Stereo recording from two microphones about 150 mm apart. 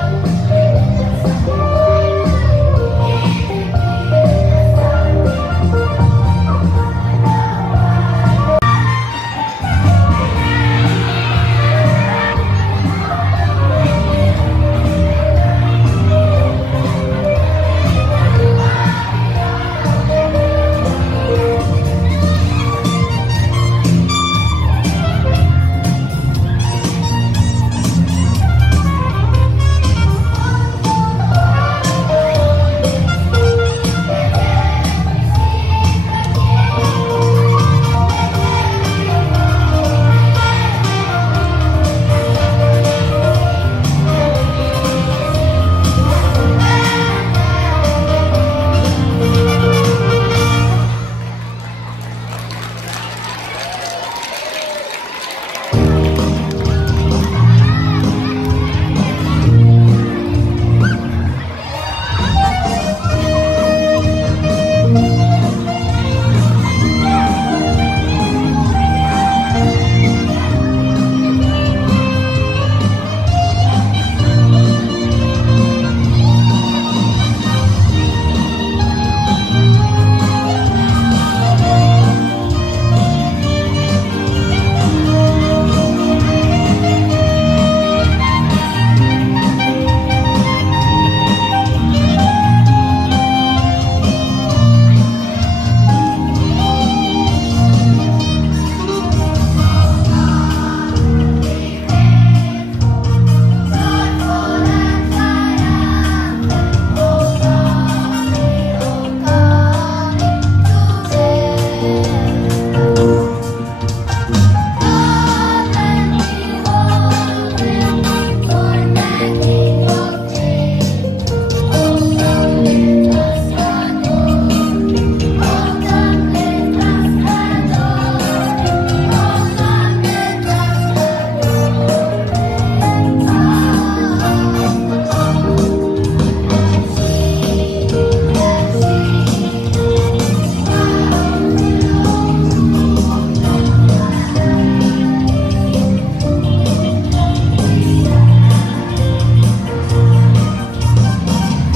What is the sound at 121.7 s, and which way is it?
Music, 25° right (ahead or behind).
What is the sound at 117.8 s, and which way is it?
Music, 10° right (ahead or behind).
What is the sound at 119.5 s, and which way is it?
Music, 15° right (ahead or behind).